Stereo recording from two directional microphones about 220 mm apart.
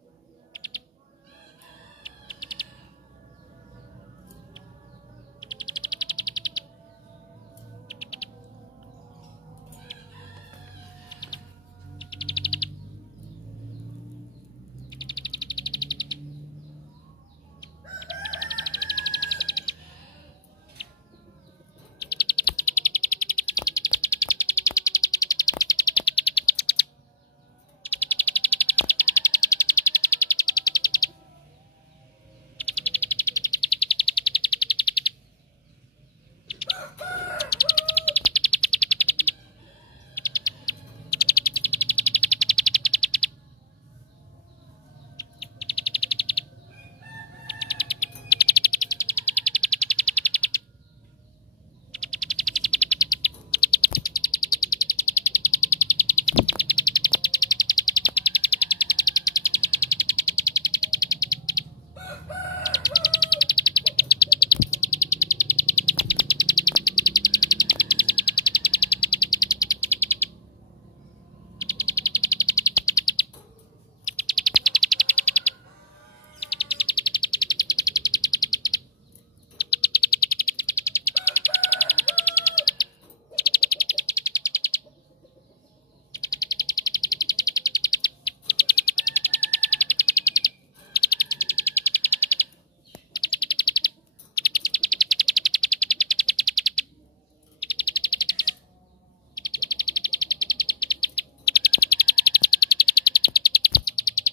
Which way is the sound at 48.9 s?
10° left (ahead or behind).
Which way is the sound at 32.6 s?
5° left (ahead or behind).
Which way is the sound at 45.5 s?
25° left (ahead or behind).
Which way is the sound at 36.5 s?
25° left (ahead or behind).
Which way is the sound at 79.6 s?
45° left (ahead or behind).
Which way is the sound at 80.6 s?
15° left (ahead or behind).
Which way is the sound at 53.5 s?
45° left (ahead or behind).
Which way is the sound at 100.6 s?
20° left (ahead or behind).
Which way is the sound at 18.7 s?
20° left (ahead or behind).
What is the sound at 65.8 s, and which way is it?
Bird, 30° left (ahead or behind).